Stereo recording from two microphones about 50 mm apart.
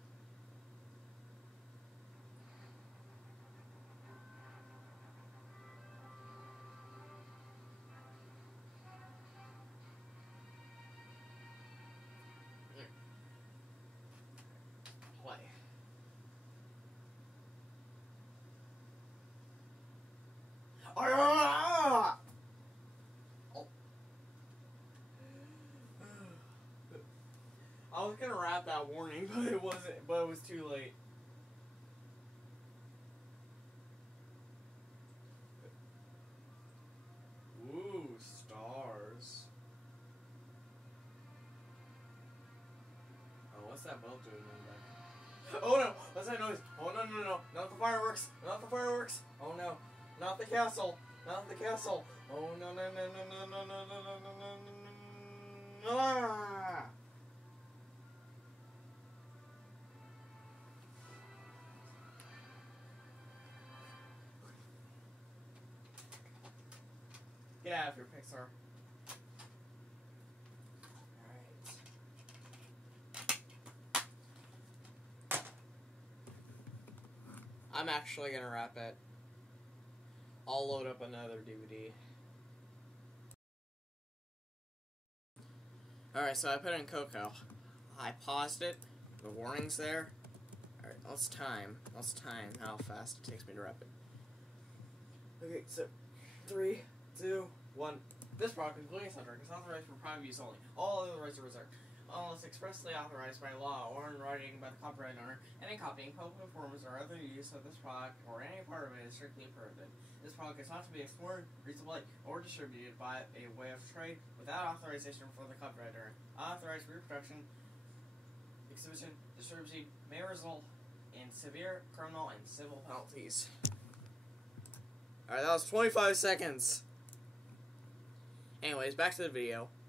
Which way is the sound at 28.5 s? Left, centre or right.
Centre.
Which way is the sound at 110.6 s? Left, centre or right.
Right.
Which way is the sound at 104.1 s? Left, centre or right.
Centre.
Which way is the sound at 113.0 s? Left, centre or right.
Right.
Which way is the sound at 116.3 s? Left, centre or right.
Right.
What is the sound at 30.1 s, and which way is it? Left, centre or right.
Speech, centre.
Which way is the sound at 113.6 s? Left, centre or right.
Centre.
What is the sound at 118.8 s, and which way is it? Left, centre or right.
Speech, right.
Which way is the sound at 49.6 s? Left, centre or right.
Centre.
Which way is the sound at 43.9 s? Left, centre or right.
Centre.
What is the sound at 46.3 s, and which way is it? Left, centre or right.
Speech, centre.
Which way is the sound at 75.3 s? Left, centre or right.
Right.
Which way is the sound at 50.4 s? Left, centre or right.
Centre.